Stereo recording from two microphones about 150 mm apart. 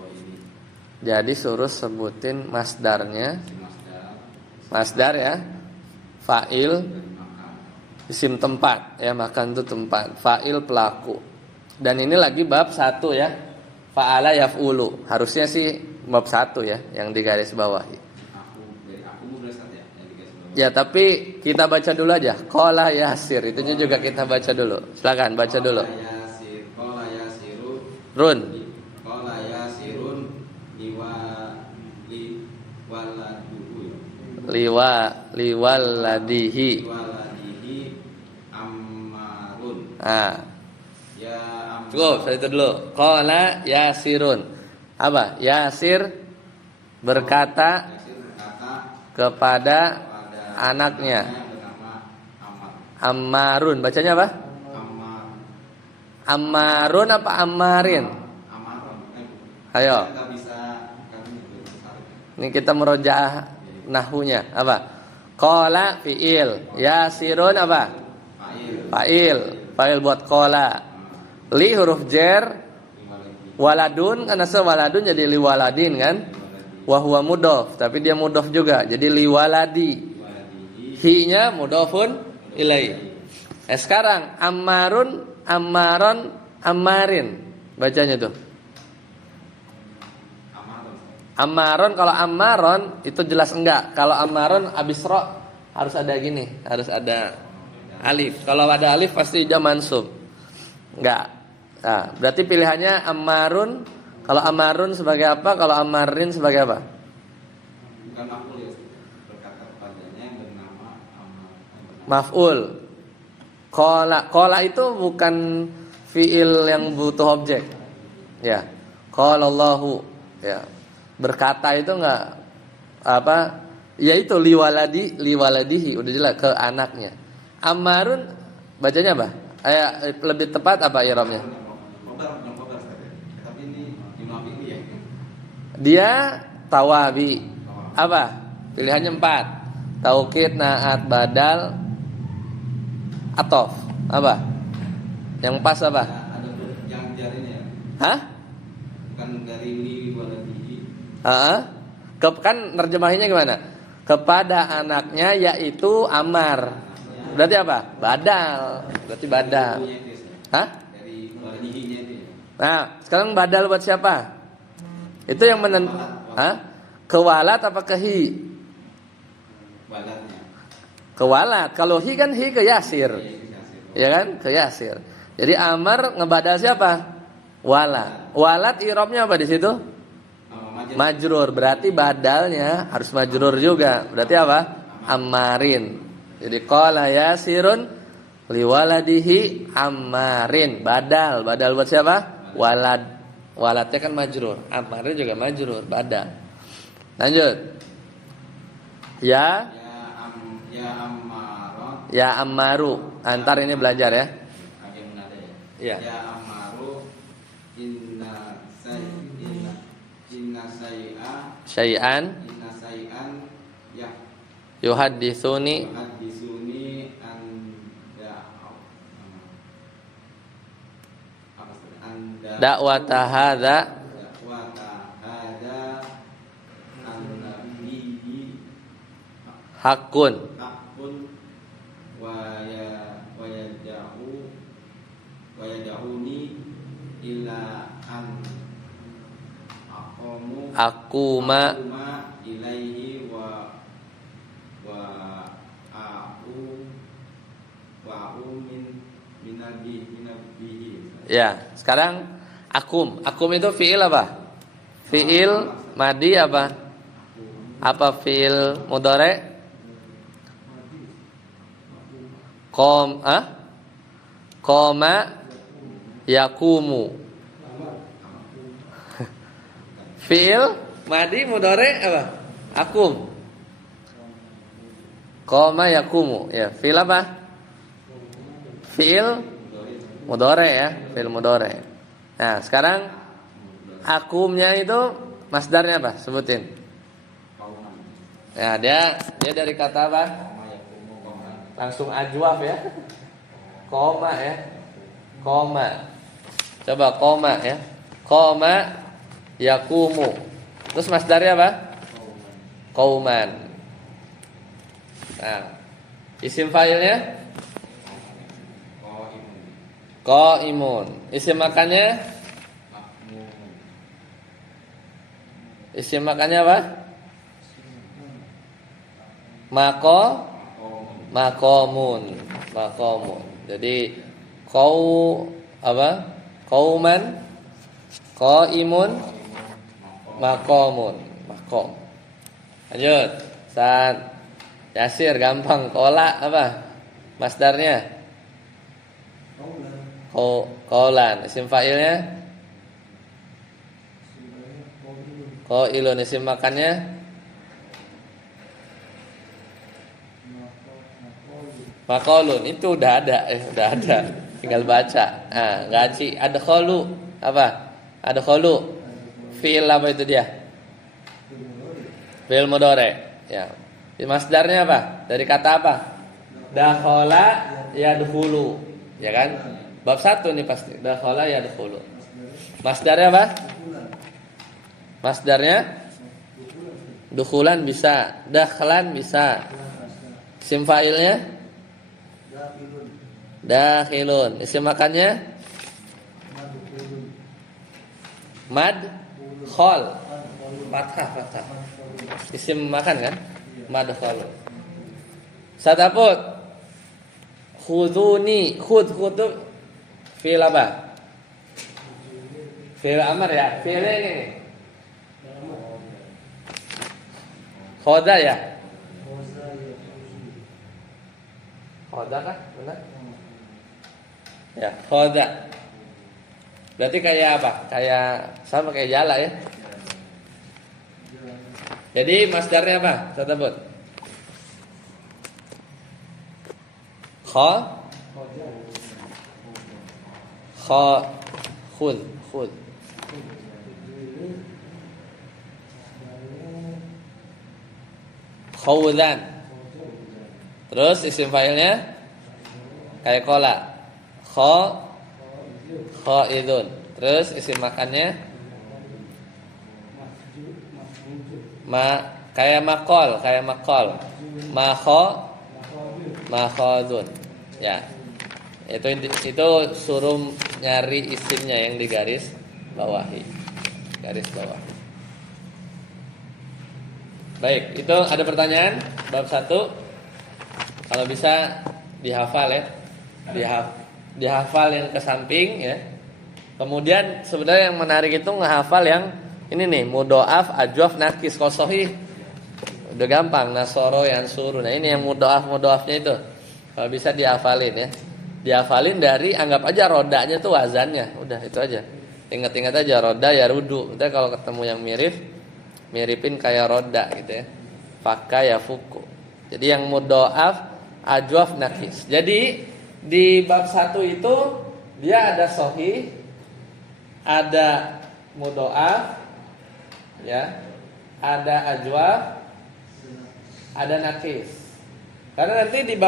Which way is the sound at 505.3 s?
45° right (ahead or behind).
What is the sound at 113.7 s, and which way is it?
A man's voice, 20° right (ahead or behind).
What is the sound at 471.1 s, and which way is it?
A man's voice, 45° right (ahead or behind).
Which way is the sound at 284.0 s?
20° right (ahead or behind).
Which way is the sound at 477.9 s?
25° right (ahead or behind).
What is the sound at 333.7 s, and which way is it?
A man's voice, 30° right (ahead or behind).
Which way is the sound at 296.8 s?
30° right (ahead or behind).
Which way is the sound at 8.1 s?
25° right (ahead or behind).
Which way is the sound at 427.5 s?
40° right (ahead or behind).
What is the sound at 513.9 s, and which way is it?
A man's voice, 45° right (ahead or behind).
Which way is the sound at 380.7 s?
35° right (ahead or behind).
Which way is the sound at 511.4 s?
45° right (ahead or behind).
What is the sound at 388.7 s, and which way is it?
A man's voice, 35° right (ahead or behind).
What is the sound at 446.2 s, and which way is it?
A man's voice, 40° right (ahead or behind).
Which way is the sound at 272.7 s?
50° right (ahead or behind).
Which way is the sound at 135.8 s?
20° right (ahead or behind).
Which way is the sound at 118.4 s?
20° right (ahead or behind).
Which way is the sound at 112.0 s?
20° right (ahead or behind).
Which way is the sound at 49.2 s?
15° right (ahead or behind).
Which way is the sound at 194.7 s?
60° right (ahead or behind).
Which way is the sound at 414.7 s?
45° right (ahead or behind).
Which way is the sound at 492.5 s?
40° right (ahead or behind).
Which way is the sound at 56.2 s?
20° right (ahead or behind).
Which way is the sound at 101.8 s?
20° right (ahead or behind).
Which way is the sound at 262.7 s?
5° right (ahead or behind).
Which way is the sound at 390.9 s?
65° right (ahead or behind).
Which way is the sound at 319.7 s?
30° right (ahead or behind).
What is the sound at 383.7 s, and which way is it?
A man's voice, 40° right (ahead or behind).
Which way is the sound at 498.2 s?
30° right (ahead or behind).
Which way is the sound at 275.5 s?
25° right (ahead or behind).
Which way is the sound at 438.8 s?
40° right (ahead or behind).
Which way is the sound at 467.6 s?
35° right (ahead or behind).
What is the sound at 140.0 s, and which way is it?
A man's voice, 25° right (ahead or behind).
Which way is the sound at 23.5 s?
25° right (ahead or behind).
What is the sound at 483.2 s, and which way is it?
A man's voice, 20° right (ahead or behind).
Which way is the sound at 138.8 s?
30° right (ahead or behind).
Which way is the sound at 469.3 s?
40° right (ahead or behind).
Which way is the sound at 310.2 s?
30° right (ahead or behind).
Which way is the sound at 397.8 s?
40° right (ahead or behind).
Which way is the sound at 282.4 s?
20° right (ahead or behind).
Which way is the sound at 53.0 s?
15° right (ahead or behind).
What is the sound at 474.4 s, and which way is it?
A man's voice, 45° right (ahead or behind).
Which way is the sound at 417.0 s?
50° right (ahead or behind).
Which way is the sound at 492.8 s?
35° right (ahead or behind).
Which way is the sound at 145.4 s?
20° right (ahead or behind).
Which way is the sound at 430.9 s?
35° right (ahead or behind).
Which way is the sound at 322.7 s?
45° right (ahead or behind).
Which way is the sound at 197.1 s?
25° right (ahead or behind).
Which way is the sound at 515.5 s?
45° right (ahead or behind).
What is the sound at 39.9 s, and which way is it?
Speech, 15° right (ahead or behind).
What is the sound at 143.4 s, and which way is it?
A man's voice, 25° right (ahead or behind).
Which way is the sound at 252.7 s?
5° right (ahead or behind).